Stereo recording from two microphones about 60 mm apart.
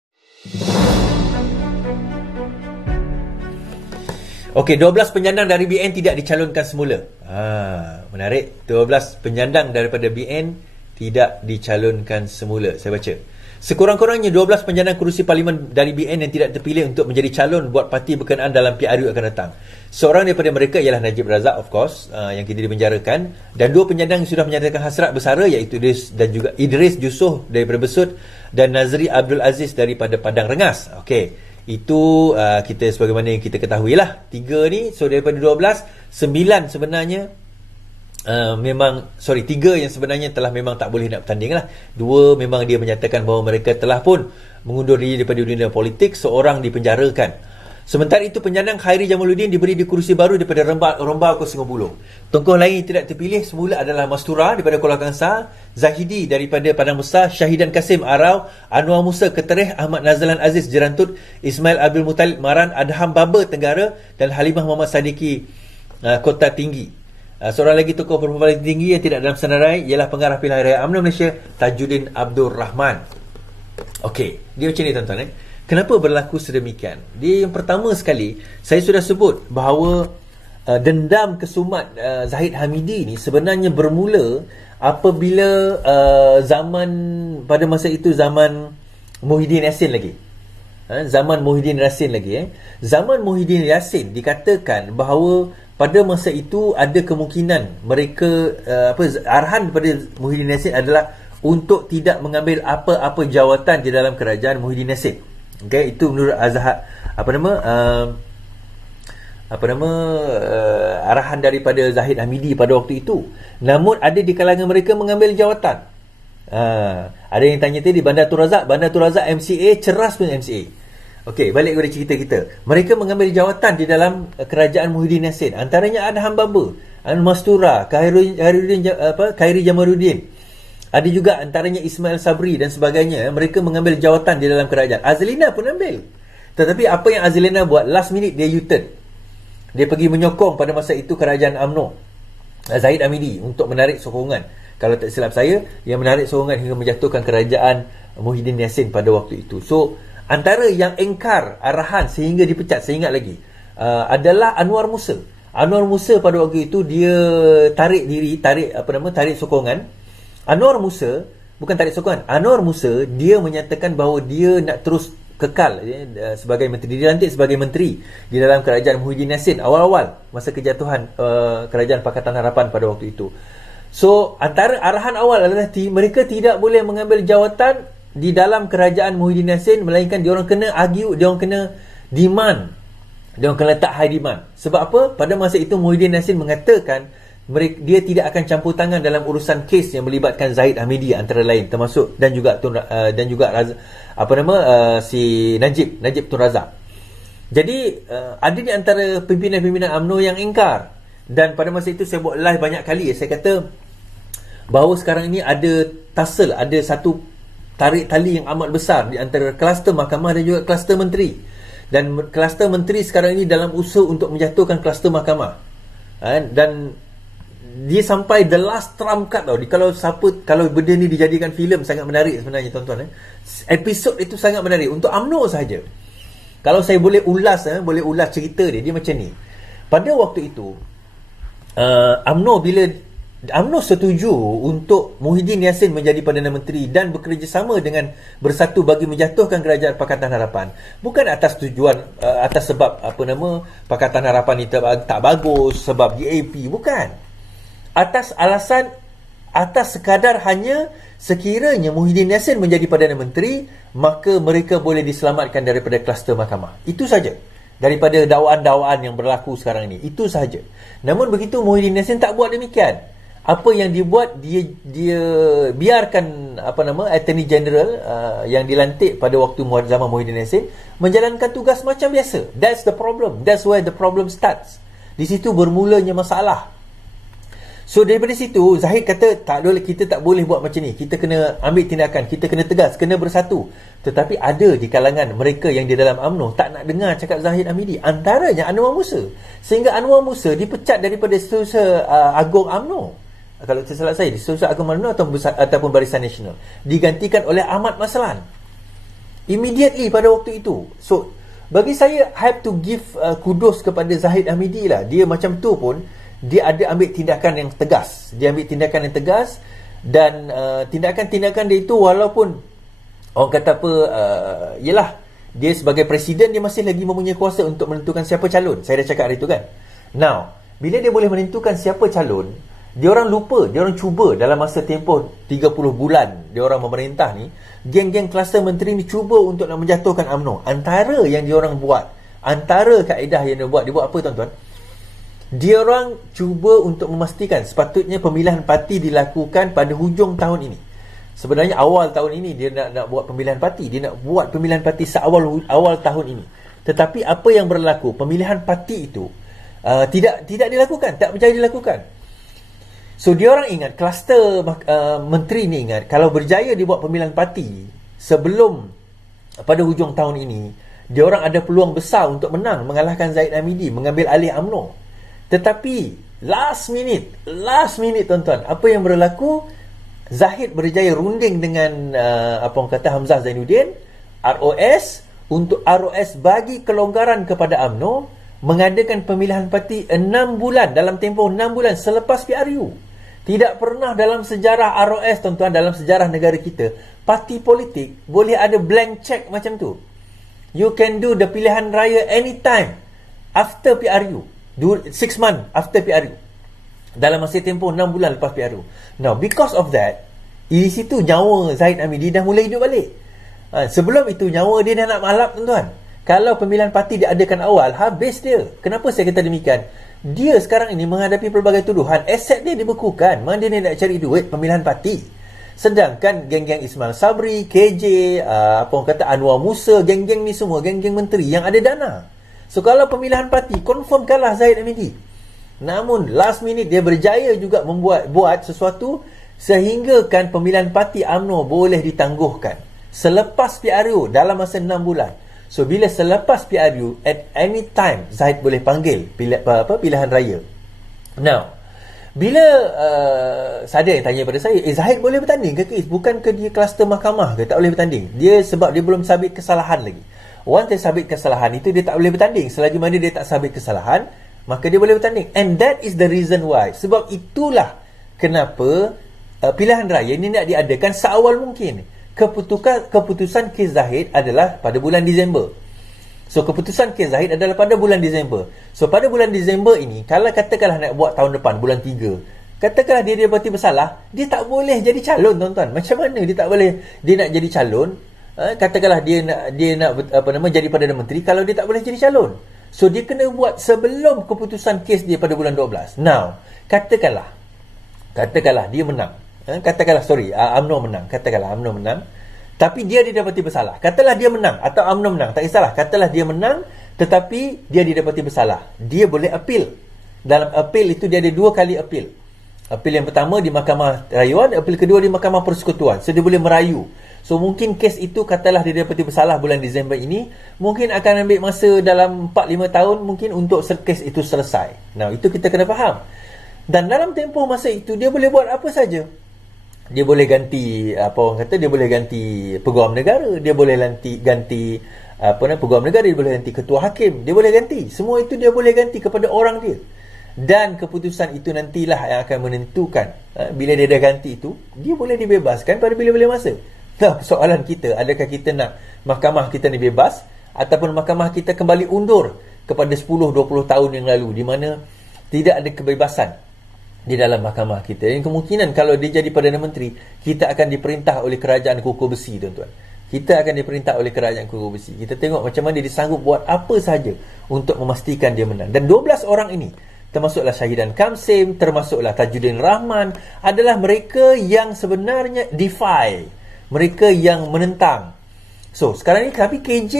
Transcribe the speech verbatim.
Okey, dua belas penyandang dari B N tidak dicalonkan semula. Ha, menarik. dua belas penyandang daripada B N tidak dicalonkan semula. Saya baca. Sekurang-kurangnya dua belas penyandang kerusi parlimen dari B N yang tidak terpilih untuk menjadi calon buat parti berkenaan dalam P R U akan datang. Seorang daripada mereka ialah Najib Razak, of course, uh, yang kini dipenjarakan, dan dua penyandang yang sudah menyatakan hasrat bersara iaitu Idris dan juga Idris Yusof daripada Besut dan Nazri Abdul Aziz daripada Padang Rengas. Okey. Itu uh, kita sebagaimana yang kita ketahui lah. Tiga ni, so daripada dua belas, sembilan sebenarnya uh, memang, sorry, tiga yang sebenarnya telah memang tak boleh nak bertanding lah. Dua memang dia menyatakan bahawa mereka telah pun mengundur diri daripada dunia politik. Seorang dipenjarakan. Sementara itu penyandang Khairi Jamaluddin diberi di kursi baru daripada Rembau, Rembau Kosong Buluh. Tokoh lain yang tidak terpilih semula adalah Mastura daripada Kuala Kangsar, Zahidi daripada Padang Besar, Syahidan Kasim Arau, Anwar Musa Ketereh, Ahmad Nazalan Aziz Jerantut, Ismail Abdul Muttalib Maran, Adham Baba Tenggara dan Halimah Muhammad Sadiki uh, Kota Tinggi. Uh, seorang lagi tokoh perempuan tinggi yang tidak dalam senarai ialah pengarah pilihan raya UMNO Malaysia, Tajuddin Abdul Rahman. Okey, dia macam ni tuan-tuan eh. Kenapa berlaku sedemikian? Dia yang pertama sekali, saya sudah sebut bahawa uh, dendam kesumat uh, Zahid Hamidi ni sebenarnya bermula apabila uh, zaman, pada masa itu zaman Muhyiddin Yassin lagi. Ha, zaman Muhyiddin Yassin lagi. Eh. Zaman Muhyiddin Yassin dikatakan bahawa pada masa itu ada kemungkinan mereka, uh, apa arahan daripada Muhyiddin Yassin adalah untuk tidak mengambil apa-apa jawatan di dalam kerajaan Muhyiddin Yassin. Okay, itu menurut Azhar, apa nama uh, apa nama uh, arahan daripada Zahid Hamidi pada waktu itu. Namun ada di kalangan mereka mengambil jawatan. Uh, ada yang tanya tadi Bandar Tun Razak, Bandar Tun Razak M C A, Ceras pun M C A. Okey, balik kepada cerita kita. Mereka mengambil jawatan di dalam kerajaan Muhyiddin Yassin. Antaranya Adham Baba, Mastura, Khairi apa Khairi Jamaluddin. Ada juga antaranya Ismail Sabri dan sebagainya. Mereka mengambil jawatan di dalam kerajaan. Azlina pun ambil. Tetapi apa yang Azlina buat, last minute dia U-turn. Dia pergi menyokong pada masa itu kerajaan UMNO, Zahid Hamidi, untuk menarik sokongan. Kalau tak silap saya, yang menarik sokongan hingga menjatuhkan kerajaan Muhyiddin Yassin pada waktu itu. So, antara yang engkar arahan sehingga dipecat, saya ingat lagi, uh, adalah Anwar Musa. Anwar Musa pada waktu itu dia tarik diri, tarik apa nama, tarik sokongan. Anwar Musa, bukan tarik sokongan, Anwar Musa dia menyatakan bahawa dia nak terus kekal ya, sebagai menteri, dilantik sebagai menteri di dalam kerajaan Muhyiddin Yassin awal-awal masa kejatuhan uh, kerajaan Pakatan Harapan pada waktu itu. So antara arahan awal adalah mereka tidak boleh mengambil jawatan di dalam kerajaan Muhyiddin Yassin, melainkan diorang kena argue, diorang kena demand, diorang kena letak high demand. Sebab apa? Pada masa itu Muhyiddin Yassin mengatakan mereka, dia tidak akan campur tangan dalam urusan kes yang melibatkan Zahid Hamidi antara lain, termasuk dan juga Tun, uh, dan juga Raz, apa nama uh, si Najib Najib Tun Razak. Jadi uh, ada di antara pimpinan-pimpinan UMNO yang ingkar, dan pada masa itu saya buat live banyak kali. Saya kata bahawa sekarang ini ada tussle, ada satu tarik tali yang amat besar di antara kluster mahkamah dan juga kluster menteri. Dan kluster menteri sekarang ini dalam usaha untuk menjatuhkan kluster mahkamah. Uh, dan dia sampai the last trump card tau. Kalau siapa, kalau benda ni dijadikan filem, sangat menarik sebenarnya tuan-tuan eh. Episod itu sangat menarik untuk UMNO sahaja. Kalau saya boleh ulas eh, boleh ulas cerita dia, dia macam ni. Pada waktu itu uh, UMNO bila UMNO setuju untuk Muhyiddin Yassin menjadi Perdana Menteri dan bekerjasama dengan Bersatu bagi menjatuhkan kerajaan Pakatan Harapan, bukan atas tujuan uh, atas sebab apa nama Pakatan Harapan ni tak, tak bagus, sebab D A P, bukan. Atas alasan, atas sekadar hanya sekiranya Muhyiddin Yassin menjadi Perdana Menteri, maka mereka boleh diselamatkan daripada kluster mahkamah. Itu saja. Daripada dakwaan-dakwaan yang berlaku sekarang ini. Itu saja. Namun begitu Muhyiddin Yassin tak buat demikian. Apa yang dibuat, dia dia biarkan apa nama Attorney General uh, yang dilantik pada waktu zaman Muhyiddin Yassin menjalankan tugas macam biasa. That's the problem. That's where the problem starts. Di situ bermulanya masalah. So daripada situ Zahid kata tak boleh, kita tak boleh buat macam ni. Kita kena ambil tindakan, kita kena tegas, kena bersatu. Tetapi ada di kalangan mereka yang di dalam UMNO tak nak dengar cakap Zahid Hamidi. Antaranya Anwar Musa. Sehingga Anwar Musa dipecat daripada Setiausaha uh, Agong UMNO. Kalau tak salah saya, Sultan Agama Menua atau ataupun Barisan Nasional digantikan oleh Ahmad Maslan immediately pada waktu itu. So bagi saya, have to give uh, kudos kepada Zahid Hamidi lah. Dia macam tu pun dia ada ambil tindakan yang tegas. Dia ambil tindakan yang tegas. Dan uh, tindakan-tindakan dia itu, walaupun orang kata apa, uh, yelah, dia sebagai presiden, dia masih lagi mempunyai kuasa untuk menentukan siapa calon. Saya dah cakap hari itu kan. Now, bila dia boleh menentukan siapa calon, dia orang lupa, dia orang cuba dalam masa tempoh tiga puluh bulan dia orang memerintah ni, geng-geng kluster menteri ni cuba untuk nak menjatuhkan U M N O. Antara yang dia orang buat, antara kaedah yang dia buat, dia buat apa tuan-tuan? Dia orang cuba untuk memastikan sepatutnya pemilihan parti dilakukan pada hujung tahun ini. Sebenarnya awal tahun ini dia nak, nak buat pemilihan parti. Dia nak buat pemilihan parti seawal awal tahun ini. Tetapi apa yang berlaku, pemilihan parti itu uh, tidak tidak dilakukan, tak berjaya dilakukan. So dia orang ingat, kluster uh, menteri ni ingat, kalau berjaya dibuat pemilihan parti sebelum pada hujung tahun ini, dia orang ada peluang besar untuk menang, mengalahkan Zahid Hamidi, mengambil alih U M N O. Tetapi last minute, last minute tuan-tuan, apa yang berlaku? Zahid berjaya runding dengan uh, apa orang kata Hamzah Zainuddin, R O S, untuk R O S bagi kelonggaran kepada U M N O mengadakan pemilihan parti enam bulan, dalam tempoh enam bulan selepas P R U. Tidak pernah dalam sejarah R O S tuan-tuan, dalam sejarah negara kita, parti politik boleh ada blank check macam tu. You can do the pilihan raya anytime after P R U. six months after P R U, dalam masa tempoh enam bulan lepas P R U. Now because of that, di situ nyawa Zahid Hamidi dah mula hidup balik. ha, Sebelum itu nyawa dia dah nak malap tuan-tuan. Kalau pemilihan parti diadakan awal, habis dia. Kenapa saya kata demikian? Dia sekarang ini menghadapi pelbagai tuduhan. Aset dia dibekukan. Mana dia nak cari duit pemilihan parti? Sedangkan geng-geng Ismail Sabri, K J, uh, apa orang kata Anwar Musa, geng-geng ni semua geng-geng menteri yang ada dana. So kalau pemilihan parti, confirm kalah Zahid Hamidi. Namun last minute dia berjaya juga membuat buat sesuatu sehingga kan pemilihan parti U M N O boleh ditangguhkan selepas P R U dalam masa enam bulan. So bila selepas P R U, at any time Zahid boleh panggil pilih, apa, pilihan raya. Now, bila uh, ada yang tanya pada saya, eh Zahid boleh bertanding ke? Bukan ke dia kluster mahkamah ke? Tak boleh bertanding. Dia sebab dia belum sabit kesalahan lagi. Once dia sabit kesalahan itu, dia tak boleh bertanding. Selagi mana dia tak sabit kesalahan, maka dia boleh bertanding. And that is the reason why. Sebab itulah kenapa uh, pilihan raya ini nak diadakan seawal mungkin. Keputusan, keputusan kes Zahid adalah pada bulan Disember. So keputusan kes Zahid adalah pada bulan Disember. So pada bulan Disember ini, kalau katakanlah nak buat tahun depan bulan tiga, katakanlah dia dia berarti bersalah, dia tak boleh jadi calon tuan-tuan. Macam mana dia tak boleh dia nak jadi calon? Uh, katakanlah dia nak dia nak apa nama jadi Perdana Menteri kalau dia tak boleh jadi calon. So dia kena buat sebelum keputusan kes dia pada bulan dua belas. Now, katakanlah katakanlah dia menang. Ha, katakanlah sorry uh, U M N O menang, katakanlah U M N O menang, tapi dia didapati bersalah. Katalah dia menang atau U M N O menang, tak kisahlah. Katalah dia menang tetapi dia didapati bersalah. Dia boleh appeal. Dalam appeal itu dia ada dua kali appeal. Appeal yang pertama di Mahkamah Rayuan, appeal kedua di Mahkamah Persekutuan. So dia boleh merayu. So mungkin kes itu katalah dia dapati bersalah bulan Disember ini, mungkin akan ambil masa dalam empat lima tahun mungkin untuk kes itu selesai. Nah, itu kita kena faham. Dan dalam tempoh masa itu dia boleh buat apa saja. Dia boleh ganti apa orang kata dia boleh ganti peguam negara, dia boleh ganti ganti apa nama peguam negara, dia boleh ganti ketua hakim, dia boleh ganti. Semua itu dia boleh ganti kepada orang dia. Dan keputusan itu nantilah yang akan menentukan ha, bila dia dah ganti itu, dia boleh dibebaskan pada bila-bila masa. Nah, soalan kita, adakah kita nak mahkamah kita ni bebas ataupun mahkamah kita kembali undur kepada sepuluh dua puluh tahun yang lalu di mana tidak ada kebebasan di dalam mahkamah kita. Dan kemungkinan kalau dia jadi Perdana Menteri, kita akan diperintah oleh kerajaan kukuh besi tuan-tuan. Kita akan diperintah oleh kerajaan kukuh besi. Kita tengok macam mana dia sanggup buat apa sahaja untuk memastikan dia menang. Dan dua belas orang ini, termasuklah Syahidan Kamsim, termasuklah Tajuddin Rahman, adalah mereka yang sebenarnya defy, mereka yang menentang. So sekarang ni tapi K J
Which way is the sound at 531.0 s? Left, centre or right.
Centre.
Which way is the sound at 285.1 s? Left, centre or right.
Centre.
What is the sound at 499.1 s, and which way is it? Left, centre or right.
A woman's voice, centre.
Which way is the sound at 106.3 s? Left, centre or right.
Centre.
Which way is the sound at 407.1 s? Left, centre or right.
Centre.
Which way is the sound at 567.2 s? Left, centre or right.
Centre.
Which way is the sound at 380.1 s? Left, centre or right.
Centre.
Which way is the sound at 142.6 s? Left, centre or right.
Centre.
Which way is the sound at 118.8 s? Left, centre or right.
Centre.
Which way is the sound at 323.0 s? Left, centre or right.
Left.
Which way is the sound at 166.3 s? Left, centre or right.
Centre.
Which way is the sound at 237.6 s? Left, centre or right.
Centre.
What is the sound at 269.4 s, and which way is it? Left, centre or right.
Speech, centre.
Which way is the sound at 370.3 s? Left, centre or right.
Centre.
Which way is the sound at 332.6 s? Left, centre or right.
Centre.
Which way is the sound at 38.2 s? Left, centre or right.
Centre.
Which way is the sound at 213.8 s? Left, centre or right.
Centre.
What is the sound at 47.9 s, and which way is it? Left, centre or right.
Speech, centre.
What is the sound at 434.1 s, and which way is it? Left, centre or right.
Speech, centre.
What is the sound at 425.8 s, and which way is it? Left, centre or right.
Speech, centre.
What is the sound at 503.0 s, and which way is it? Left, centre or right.
A woman's voice, centre.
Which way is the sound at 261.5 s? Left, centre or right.
Centre.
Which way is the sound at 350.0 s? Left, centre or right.
Centre.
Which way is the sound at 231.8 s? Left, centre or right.
Centre.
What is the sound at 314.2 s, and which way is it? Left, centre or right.
Speech, centre.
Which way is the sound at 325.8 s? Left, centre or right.
Centre.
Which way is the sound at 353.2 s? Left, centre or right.
Centre.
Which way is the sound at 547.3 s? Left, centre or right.
Centre.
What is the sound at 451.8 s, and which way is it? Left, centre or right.
Speech, centre.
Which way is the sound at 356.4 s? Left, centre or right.
Centre.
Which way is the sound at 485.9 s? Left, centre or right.
Centre.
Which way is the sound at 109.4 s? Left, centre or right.
Centre.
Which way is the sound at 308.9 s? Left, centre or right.
Centre.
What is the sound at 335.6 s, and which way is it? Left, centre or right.
Speech, centre.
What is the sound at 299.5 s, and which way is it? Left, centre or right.
Speech, centre.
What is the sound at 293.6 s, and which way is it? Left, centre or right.
A man's voice, left.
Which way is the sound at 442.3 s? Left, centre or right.
Centre.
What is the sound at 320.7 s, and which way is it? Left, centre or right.
Speech, centre.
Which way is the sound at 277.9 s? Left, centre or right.
Centre.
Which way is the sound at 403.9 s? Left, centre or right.
Centre.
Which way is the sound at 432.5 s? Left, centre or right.
Centre.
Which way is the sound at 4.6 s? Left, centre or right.
Centre.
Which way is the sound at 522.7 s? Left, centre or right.
Centre.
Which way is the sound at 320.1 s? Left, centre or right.
Left.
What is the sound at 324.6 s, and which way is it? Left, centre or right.
Speech, left.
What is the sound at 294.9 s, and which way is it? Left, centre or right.
Speech, centre.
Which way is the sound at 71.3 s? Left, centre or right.
Centre.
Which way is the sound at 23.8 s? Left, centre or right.
Centre.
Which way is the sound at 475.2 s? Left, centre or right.
Centre.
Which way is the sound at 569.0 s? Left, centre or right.
Centre.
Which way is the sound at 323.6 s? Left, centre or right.
Centre.